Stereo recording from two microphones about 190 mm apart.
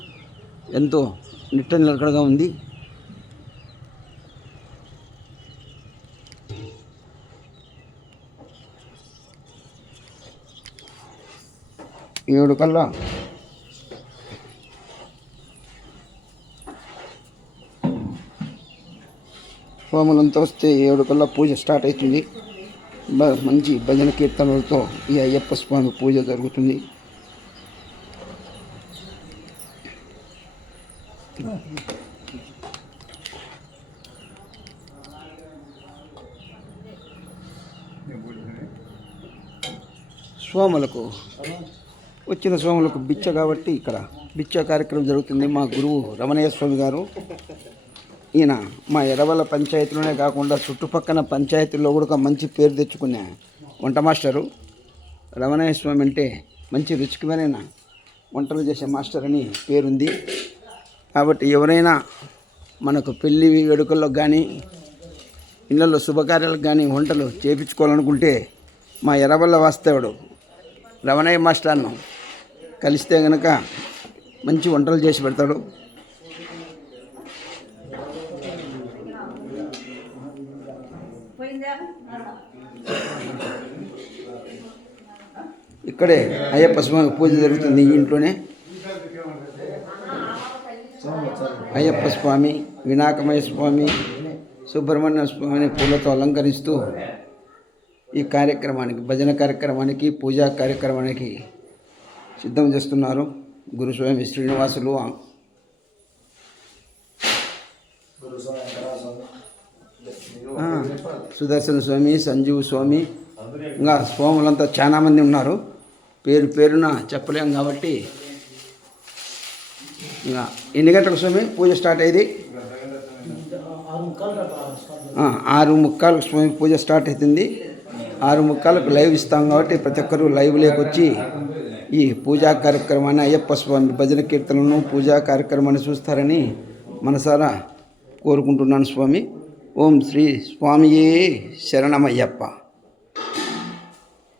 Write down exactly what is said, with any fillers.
ఎంతో నిట్ట నిలకడగా ఉంది. ఏడు కల్లా స్వాములంతా వస్తే ఏడు కల్లా పూజ స్టార్ట్ అవుతుంది. మంచి భజన కీర్తనలతో ఈ అయ్యప్ప స్వామి పూజ జరుగుతుంది. స్వాములకు వచ్చిన స్వాములకు బిచ్చ కాబట్టి ఇక్కడ బిచ్చ కార్యక్రమం జరుగుతుంది. మా గురువు రమణయ్య స్వామి గారు, ఈయన మా ఎడవల పంచాయతీలోనే కాకుండా చుట్టుపక్కల పంచాయతీల్లో కూడా మంచి పేరు తెచ్చుకునే వంట మాస్టరు. రమణయ్య స్వామి అంటే మంచి రుచికరమైన వంటలు చేసే మాస్టర్ అని పేరుంది. కాబట్టి ఎవరైనా మనకు పెళ్ళి వేడుకల్లో కానీ ఇళ్ళల్లో శుభకార్యాలకు కానీ వంటలు చేయించుకోవాలనుకుంటే మా ఎర్రబల్ల వాస్తవుడు రమణయ్య మాస్టర్ను కలిస్తే కనుక మంచి వంటలు చేసి పెడతాడు. ఇక్కడే అయ్యప్ప స్వామి పూజ జరుగుతుంది. ఈ ఇంట్లోనే అయ్యప్ప స్వామి, వినాయకమయ స్వామి, సుబ్రహ్మణ్య స్వామిని పూలతో అలంకరిస్తూ ఈ కార్యక్రమానికి, భజన కార్యక్రమానికి, పూజా కార్యక్రమానికి సిద్ధం చేస్తున్నారు గురుస్వామి శ్రీనివాసులు. సుదర్శన స్వామి, సంజీవ్ స్వామి, ఇంకా స్వాములంతా చాలామంది ఉన్నారు. పేరు పేరున చెప్పలేం కాబట్టి ఇంకా ఎన్ని గంటలకు స్వామి పూజ స్టార్ట్ అయ్యేది? ఆరు ముక్కాలకు స్వామి పూజ స్టార్ట్ అవుతుంది. ఆరు ముక్కాలకు లైవ్ ఇస్తాం కాబట్టి ప్రతి ఒక్కరూ లైవ్ లేకొచ్చి ఈ పూజా కార్యక్రమాన్ని, అయ్యప్ప స్వామి భజన కీర్తనలను, పూజా కార్యక్రమాన్ని చూస్తారని మనసారా కోరుకుంటున్నాను స్వామి. ఓం శ్రీ స్వామియే శరణమయ్యప్ప.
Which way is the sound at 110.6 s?
10° left (ahead or behind).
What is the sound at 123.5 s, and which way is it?
Music, 10° right (ahead or behind).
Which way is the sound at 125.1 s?
10° left (ahead or behind).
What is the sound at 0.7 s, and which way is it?
Speech, 20° left (ahead or behind).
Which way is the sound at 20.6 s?
20° left (ahead or behind).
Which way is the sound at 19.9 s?
20° left (ahead or behind).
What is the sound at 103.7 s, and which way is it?
Speech, 10° left (ahead or behind).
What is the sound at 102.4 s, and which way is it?
A man's voice, 15° left (ahead or behind).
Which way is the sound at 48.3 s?
15° left (ahead or behind).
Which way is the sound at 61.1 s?
10° left (ahead or behind).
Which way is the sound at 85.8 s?
15° left (ahead or behind).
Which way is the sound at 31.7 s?
10° right (ahead or behind).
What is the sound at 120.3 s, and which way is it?
Speech, 5° left (ahead or behind).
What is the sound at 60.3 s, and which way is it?
Speech, centre (ahead or behind).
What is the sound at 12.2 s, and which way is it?
Speech, 15° left (ahead or behind).